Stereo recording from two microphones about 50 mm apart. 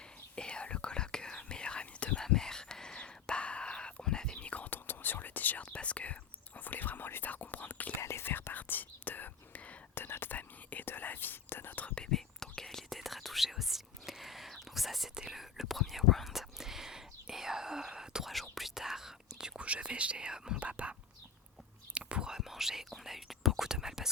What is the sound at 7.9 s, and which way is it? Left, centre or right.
Whispering, left.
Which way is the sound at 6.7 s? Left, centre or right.
Left.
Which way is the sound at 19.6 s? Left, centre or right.
Right.